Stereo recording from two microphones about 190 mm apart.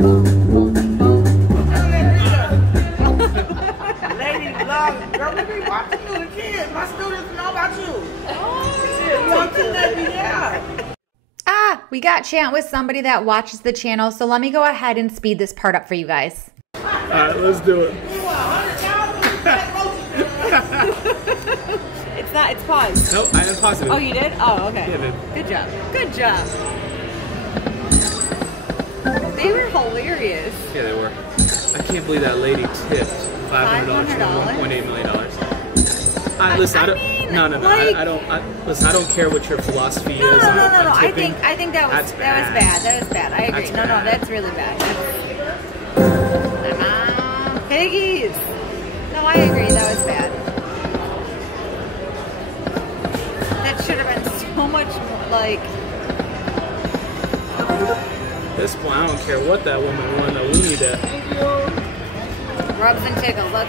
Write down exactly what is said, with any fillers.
Lady vlog, girl, we be watching you, the kids. My students know about you. Oh, talk to Lady, yeah. Ah, we got chat with somebody that watches the channel, so let me go ahead and speed this part up for you guys. All right, let's do it. It's not, it's paused. Nope, I didn't pause it. Oh, you did? Oh, okay. Yeah, I did. Good job. Good job. They were hilarious. Yeah, they were. I can't believe that lady tipped five hundred dollars for one point eight million dollars. I, listen, I, I don't, mean, no, no, no, like, I, I don't, I, listen, I don't care what your philosophy no, is no, no, on, no, no, on tipping. I think, I think that was, that was bad. That was bad. I agree. That's no, bad. no, that's really bad. That's... Piggies. No, I agree. That was bad. That should have been so much more, like... At this point, I don't care what that woman won, though. We need that. Rubs and tickles. Let's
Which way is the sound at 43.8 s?
45° left (ahead or behind).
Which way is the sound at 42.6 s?
45° left (ahead or behind).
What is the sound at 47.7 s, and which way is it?
Speech, 45° left (ahead or behind).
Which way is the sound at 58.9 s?
70° right (ahead or behind).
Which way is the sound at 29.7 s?
50° left (ahead or behind).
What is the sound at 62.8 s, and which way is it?
Speech, 45° left (ahead or behind).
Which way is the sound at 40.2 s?
50° left (ahead or behind).